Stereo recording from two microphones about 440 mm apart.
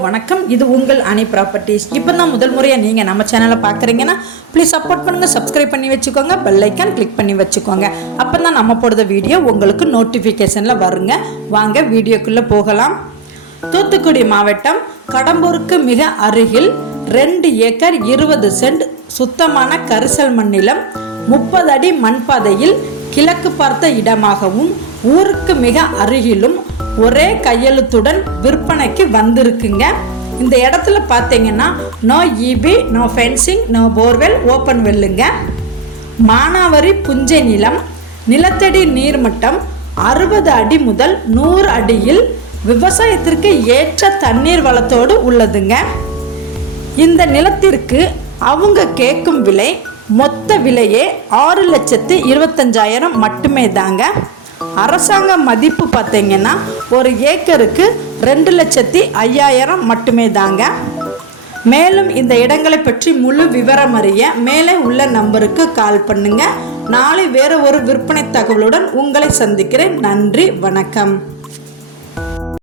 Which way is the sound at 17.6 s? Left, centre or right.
Left.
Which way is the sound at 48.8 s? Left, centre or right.
Left.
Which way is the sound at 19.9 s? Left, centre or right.
Left.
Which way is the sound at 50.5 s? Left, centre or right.
Centre.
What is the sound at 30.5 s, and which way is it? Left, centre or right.
A woman's voice, centre.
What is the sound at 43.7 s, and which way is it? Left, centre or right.
A woman's voice, left.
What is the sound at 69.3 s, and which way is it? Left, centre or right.
A woman's voice, centre.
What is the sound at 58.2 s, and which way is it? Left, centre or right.
A woman's voice, centre.